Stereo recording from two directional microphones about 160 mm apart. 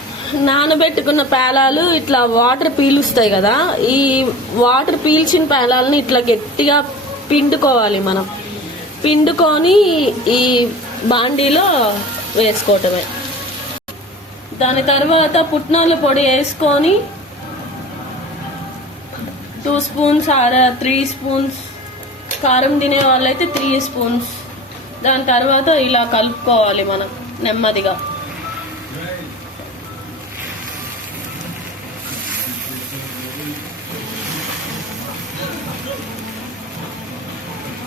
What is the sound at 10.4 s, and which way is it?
A woman's voice, 30° left (ahead or behind).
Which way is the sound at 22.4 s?
45° left (ahead or behind).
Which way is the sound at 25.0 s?
45° left (ahead or behind).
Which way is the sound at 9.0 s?
30° left (ahead or behind).